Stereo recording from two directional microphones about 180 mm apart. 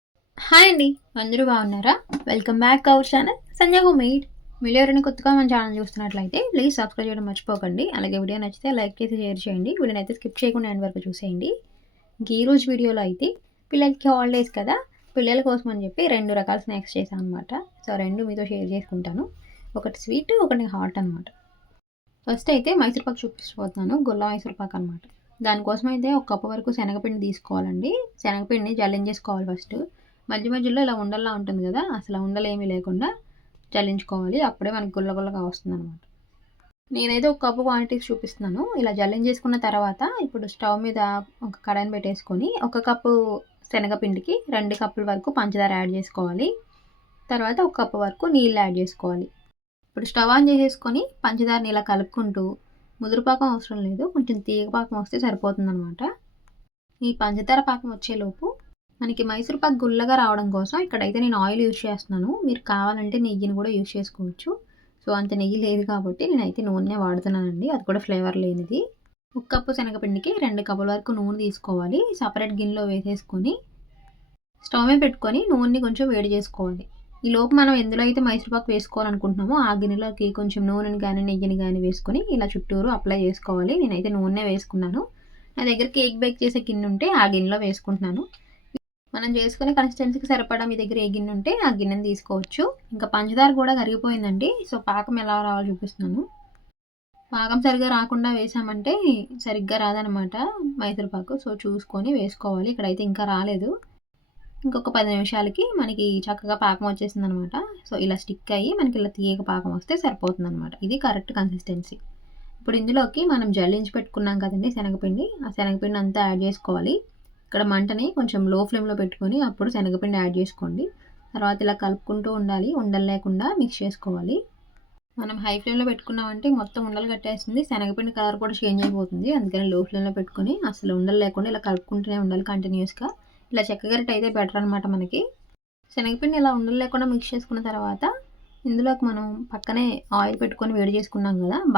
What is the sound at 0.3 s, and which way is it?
A woman's voice, 25° left (ahead or behind).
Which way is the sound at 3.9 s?
20° left (ahead or behind).